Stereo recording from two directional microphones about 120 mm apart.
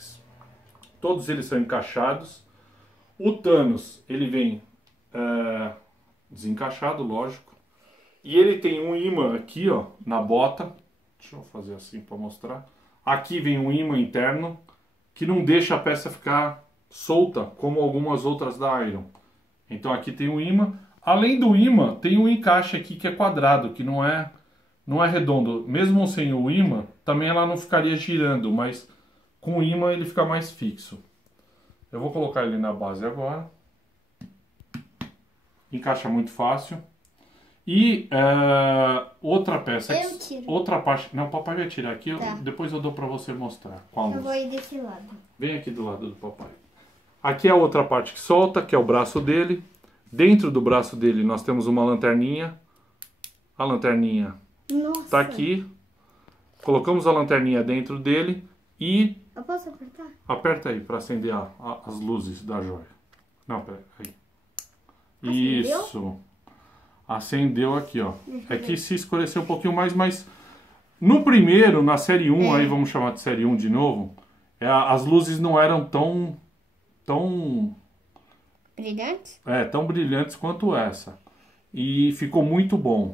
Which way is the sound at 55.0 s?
Centre (ahead or behind).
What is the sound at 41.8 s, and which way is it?
Speech, 40° left (ahead or behind).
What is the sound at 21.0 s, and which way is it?
Speech, 30° left (ahead or behind).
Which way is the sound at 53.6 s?
Centre (ahead or behind).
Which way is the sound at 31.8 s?
15° left (ahead or behind).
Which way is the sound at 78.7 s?
90° right.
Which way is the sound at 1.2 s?
15° left (ahead or behind).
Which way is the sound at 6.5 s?
Centre (ahead or behind).